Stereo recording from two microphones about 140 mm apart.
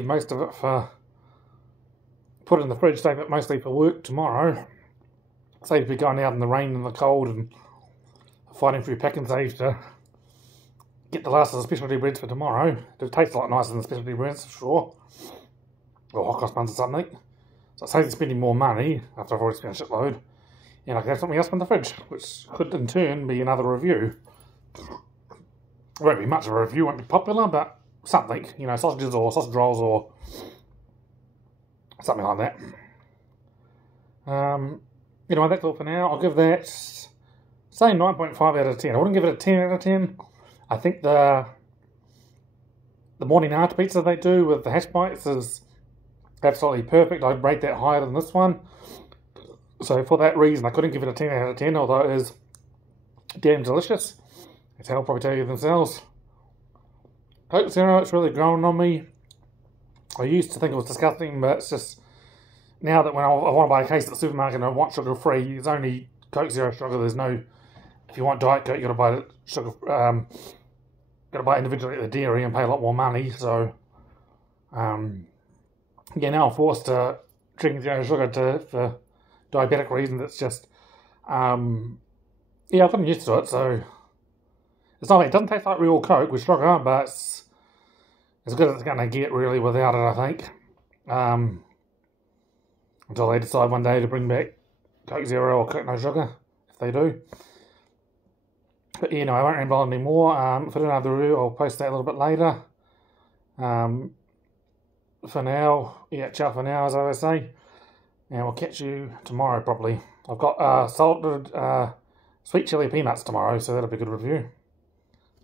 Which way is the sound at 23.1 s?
20° right (ahead or behind).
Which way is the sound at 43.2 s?
20° right (ahead or behind).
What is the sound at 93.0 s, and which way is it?
Speech, 15° right (ahead or behind).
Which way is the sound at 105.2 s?
15° right (ahead or behind).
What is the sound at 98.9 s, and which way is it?
Speech, 15° right (ahead or behind).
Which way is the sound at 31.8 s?
20° right (ahead or behind).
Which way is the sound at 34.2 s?
20° right (ahead or behind).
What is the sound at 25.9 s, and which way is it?
Speech, 15° right (ahead or behind).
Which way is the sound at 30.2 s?
30° right (ahead or behind).